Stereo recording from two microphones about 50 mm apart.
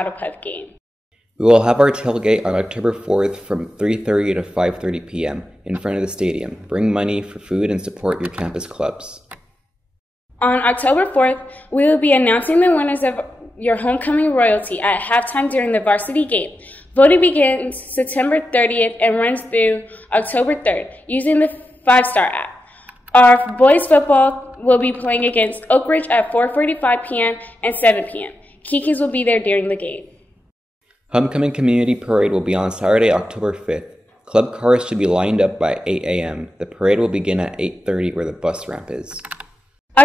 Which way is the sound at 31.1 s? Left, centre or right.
Centre.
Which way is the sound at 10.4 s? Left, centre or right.
Left.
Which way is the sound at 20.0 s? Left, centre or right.
Left.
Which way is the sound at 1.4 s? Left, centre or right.
Centre.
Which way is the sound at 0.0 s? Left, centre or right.
Left.